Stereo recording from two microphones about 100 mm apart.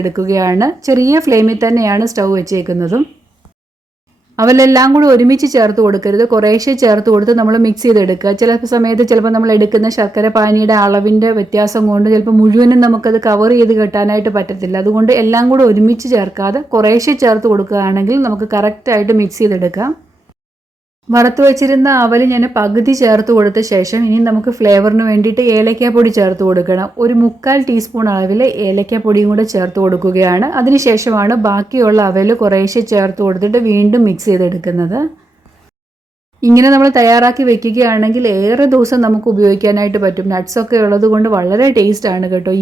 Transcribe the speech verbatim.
എടുക്കുകയാണ്. ചെറിയ ഫ്ലെയിമിൽ തന്നെയാണ് സ്റ്റൗ വെച്ചേക്കുന്നതും. അവലെല്ലാം കൂടി ഒരുമിച്ച് ചേർത്ത് കൊടുക്കരുത്, കുറേശ്ശെ ചേർത്ത് കൊടുത്ത് നമ്മൾ മിക്സ് ചെയ്തെടുക്കുക. ചില സമയത്ത് ചിലപ്പോൾ നമ്മൾ എടുക്കുന്ന ശർക്കര പാനിയുടെ അളവിൻ്റെ വ്യത്യാസം കൊണ്ട് ചിലപ്പോൾ മുഴുവനും നമുക്കത് കവർ ചെയ്ത് കെട്ടാനായിട്ട് പറ്റത്തില്ല. അതുകൊണ്ട് എല്ലാം കൂടി ഒരുമിച്ച് ചേർക്കാതെ കുറേശ്ശെ ചേർത്ത് കൊടുക്കുകയാണെങ്കിൽ നമുക്ക് കറക്റ്റായിട്ട് മിക്സ് ചെയ്തെടുക്കാം. വറുത്ത് വെച്ചിരുന്ന അവൽ ഞാൻ പകുതി ചേർത്ത് കൊടുത്ത ശേഷം ഇനി നമുക്ക് ഫ്ലേവറിന് വേണ്ടിയിട്ട് ഏലക്കാപ്പൊടി ചേർത്ത് കൊടുക്കണം. ഒരു മുക്കാൽ ടീസ്പൂൺ അളവിൽ ഏലക്കാപ്പൊടിയും കൂടെ ചേർത്ത് കൊടുക്കുകയാണ്. അതിനുശേഷമാണ് ബാക്കിയുള്ള അവൽ കുറേശ്ശെ ചേർത്ത് കൊടുത്തിട്ട് വീണ്ടും മിക്സ് ചെയ്തെടുക്കുന്നത്. ഇങ്ങനെ നമ്മൾ തയ്യാറാക്കി വെക്കുകയാണെങ്കിൽ ഏറെ ദിവസം നമുക്ക് ഉപയോഗിക്കാനായിട്ട് പറ്റും. നട്ട്സൊക്കെ ഉള്ളത് കൊണ്ട് വളരെ ടേസ്റ്റാണ് കേട്ടോ.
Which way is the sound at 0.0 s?
35° right (ahead or behind).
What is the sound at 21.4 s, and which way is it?
A woman's voice, 30° right (ahead or behind).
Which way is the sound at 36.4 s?
35° right (ahead or behind).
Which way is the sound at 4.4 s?
35° right (ahead or behind).